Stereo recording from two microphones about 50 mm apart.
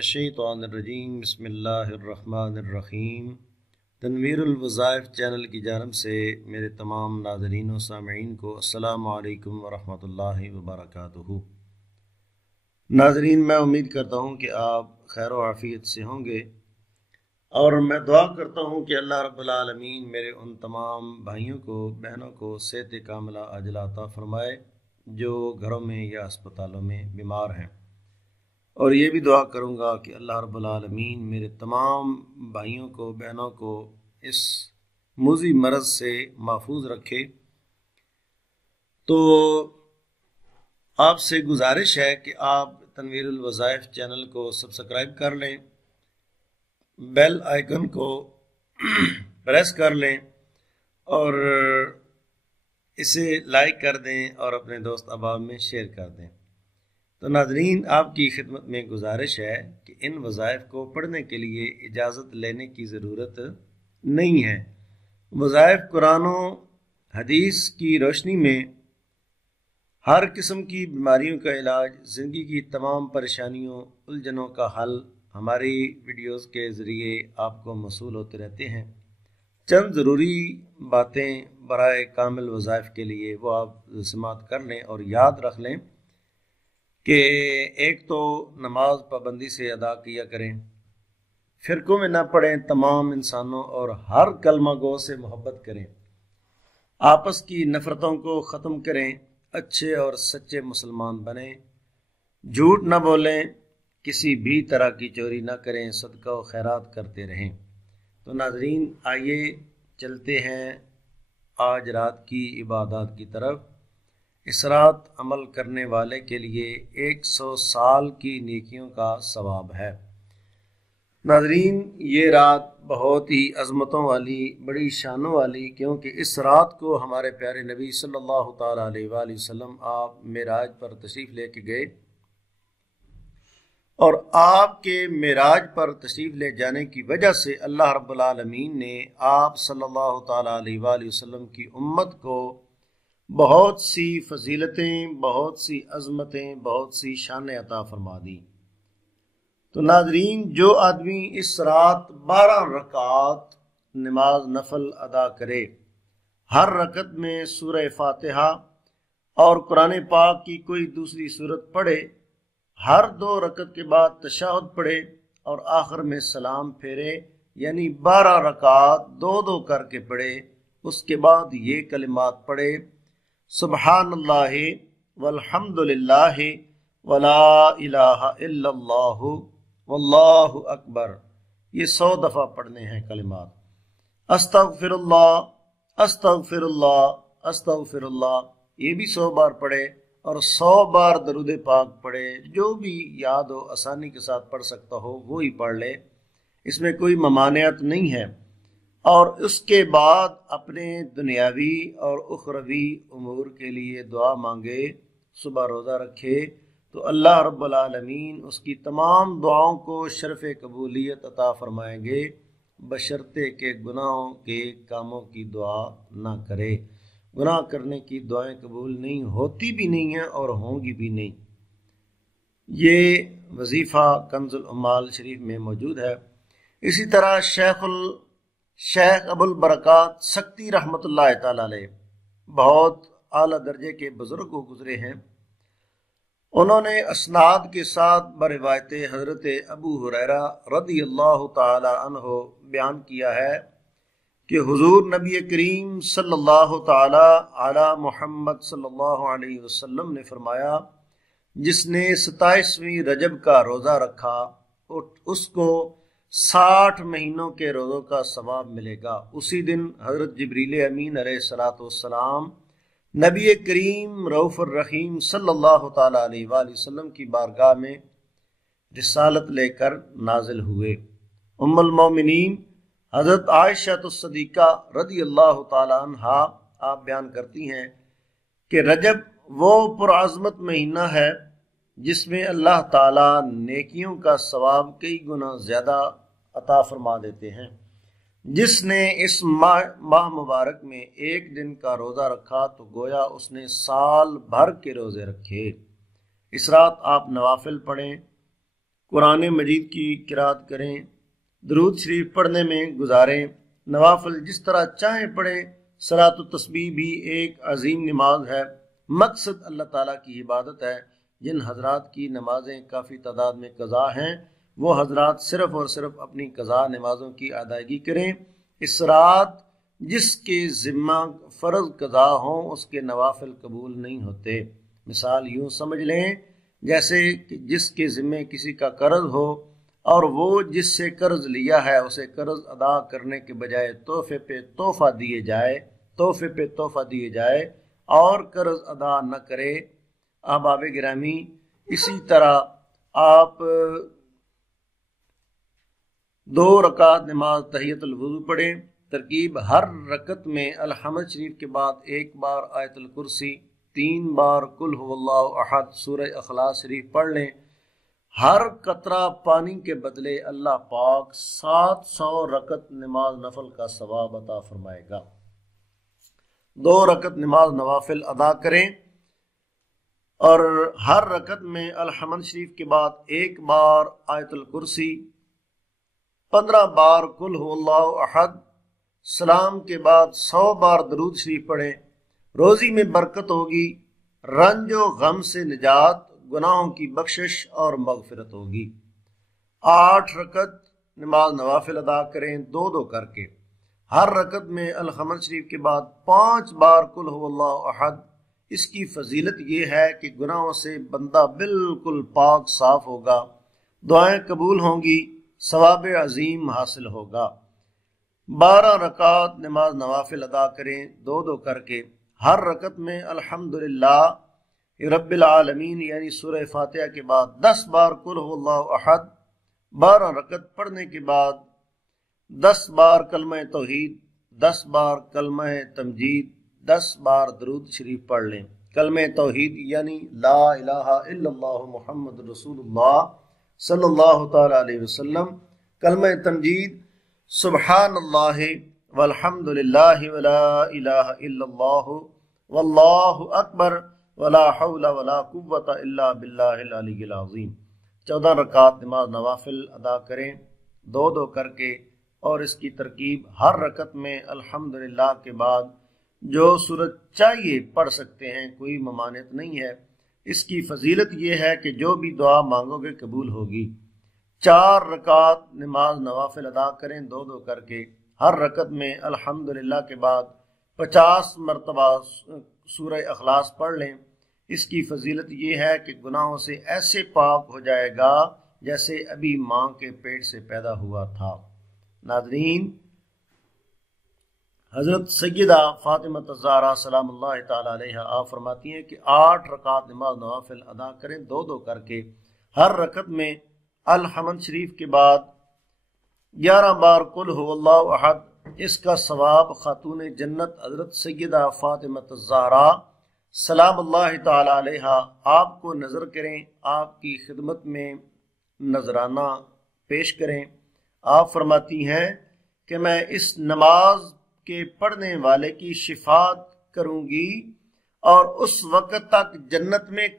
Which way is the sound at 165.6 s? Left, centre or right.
Right.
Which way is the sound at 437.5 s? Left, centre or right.
Centre.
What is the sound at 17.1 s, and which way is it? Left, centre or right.
Speech, centre.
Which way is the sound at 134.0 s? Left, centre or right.
Centre.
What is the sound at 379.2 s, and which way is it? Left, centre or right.
A man's voice, centre.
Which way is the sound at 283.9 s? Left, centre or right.
Centre.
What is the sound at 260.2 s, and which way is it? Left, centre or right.
A man's voice, centre.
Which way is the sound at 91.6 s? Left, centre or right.
Centre.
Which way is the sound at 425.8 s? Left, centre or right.
Centre.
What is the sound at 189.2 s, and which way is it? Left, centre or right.
A man's voice, centre.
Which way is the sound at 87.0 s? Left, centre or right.
Centre.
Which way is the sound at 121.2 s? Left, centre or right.
Centre.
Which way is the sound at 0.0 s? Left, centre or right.
Centre.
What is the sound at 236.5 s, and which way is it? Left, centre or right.
A man's voice, centre.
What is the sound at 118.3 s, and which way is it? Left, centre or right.
Speech, centre.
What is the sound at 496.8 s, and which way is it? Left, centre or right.
A man's voice, right.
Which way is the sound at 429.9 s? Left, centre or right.
Centre.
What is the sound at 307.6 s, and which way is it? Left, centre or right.
A man's voice, centre.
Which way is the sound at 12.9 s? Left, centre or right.
Centre.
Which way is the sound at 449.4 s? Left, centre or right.
Right.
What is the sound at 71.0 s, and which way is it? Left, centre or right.
A man's voice, centre.